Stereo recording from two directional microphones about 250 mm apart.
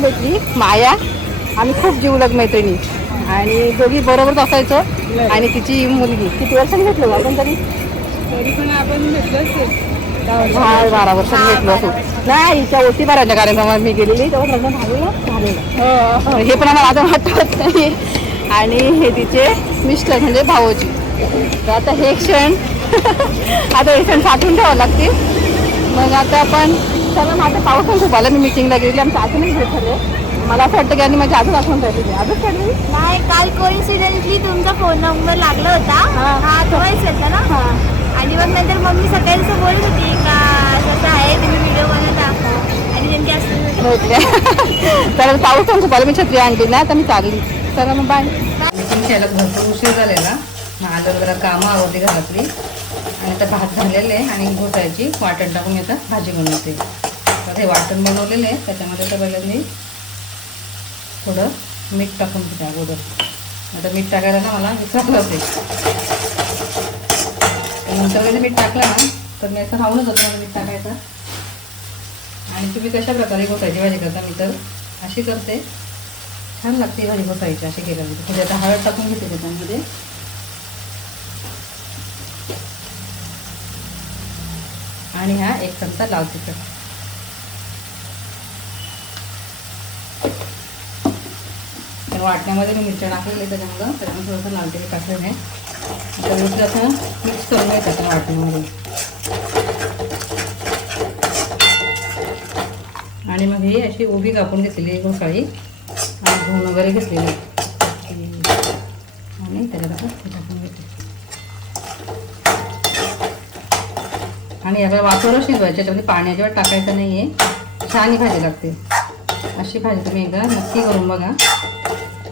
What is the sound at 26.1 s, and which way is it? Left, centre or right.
Speech, centre.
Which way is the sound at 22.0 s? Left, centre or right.
Centre.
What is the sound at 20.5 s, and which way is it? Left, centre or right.
Speech, centre.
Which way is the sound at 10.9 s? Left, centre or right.
Centre.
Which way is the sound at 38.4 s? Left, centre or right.
Centre.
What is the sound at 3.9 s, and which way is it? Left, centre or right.
Speech, centre.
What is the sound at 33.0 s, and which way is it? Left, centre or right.
Speech, centre.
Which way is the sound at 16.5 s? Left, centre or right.
Centre.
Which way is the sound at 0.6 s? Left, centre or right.
Centre.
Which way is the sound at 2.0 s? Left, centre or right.
Centre.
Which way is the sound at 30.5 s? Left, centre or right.
Centre.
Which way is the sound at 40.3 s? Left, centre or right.
Centre.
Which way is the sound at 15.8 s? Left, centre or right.
Right.